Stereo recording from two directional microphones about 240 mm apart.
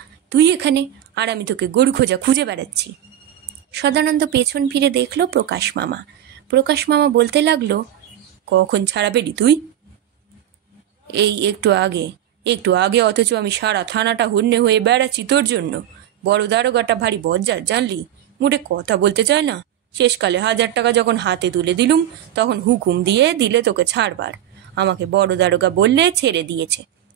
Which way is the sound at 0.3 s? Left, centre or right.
Right.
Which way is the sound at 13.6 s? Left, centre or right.
Right.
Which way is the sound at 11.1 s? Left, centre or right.
Right.